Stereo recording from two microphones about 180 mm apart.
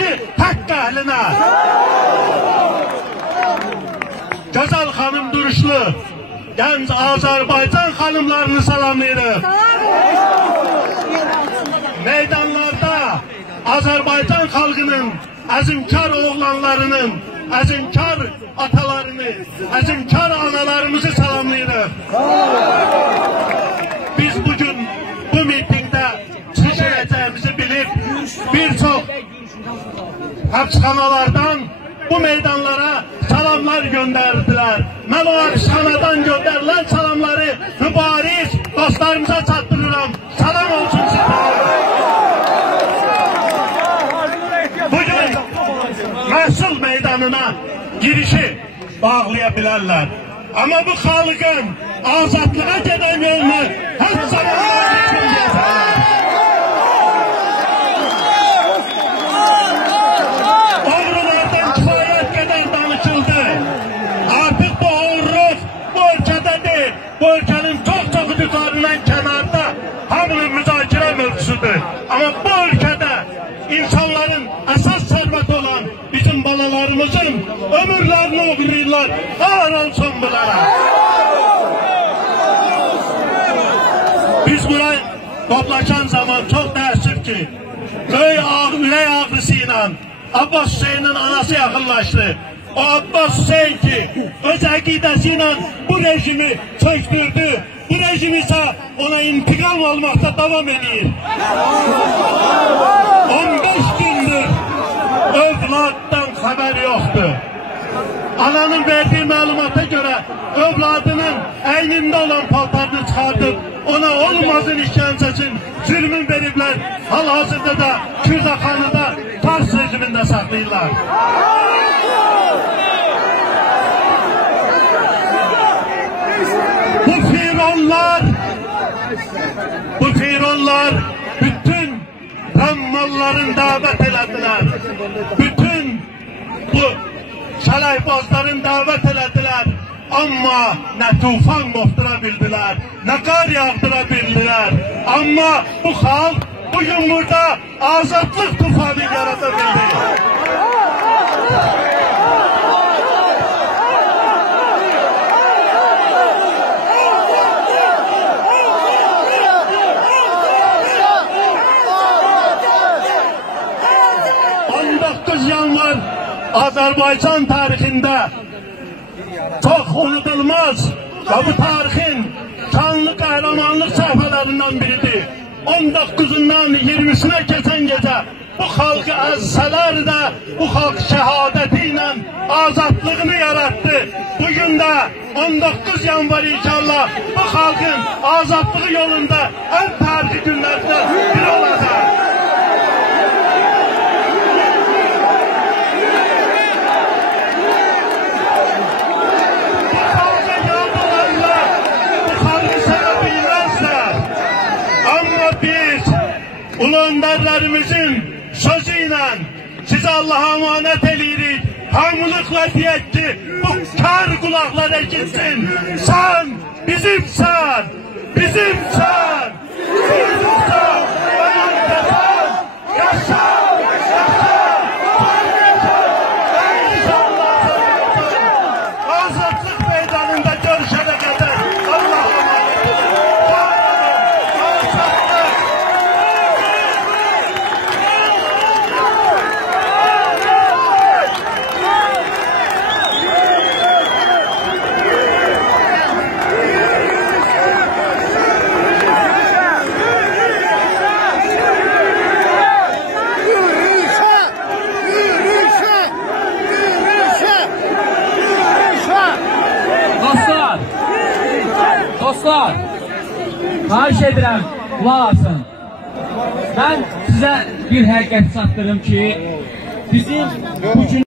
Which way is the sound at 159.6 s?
55° left (ahead or behind).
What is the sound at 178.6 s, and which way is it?
A man's voice, centre (ahead or behind).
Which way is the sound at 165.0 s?
25° left (ahead or behind).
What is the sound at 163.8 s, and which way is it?
Chatter, 55° left (ahead or behind).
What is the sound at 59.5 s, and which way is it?
Crowd, 15° right (ahead or behind).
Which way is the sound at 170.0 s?
15° right (ahead or behind).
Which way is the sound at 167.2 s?
25° left (ahead or behind).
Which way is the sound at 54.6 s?
10° right (ahead or behind).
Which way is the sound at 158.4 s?
50° left (ahead or behind).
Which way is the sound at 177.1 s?
20° left (ahead or behind).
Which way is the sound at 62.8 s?
45° right (ahead or behind).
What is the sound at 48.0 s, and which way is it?
A man's voice, 30° right (ahead or behind).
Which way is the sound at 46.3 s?
15° right (ahead or behind).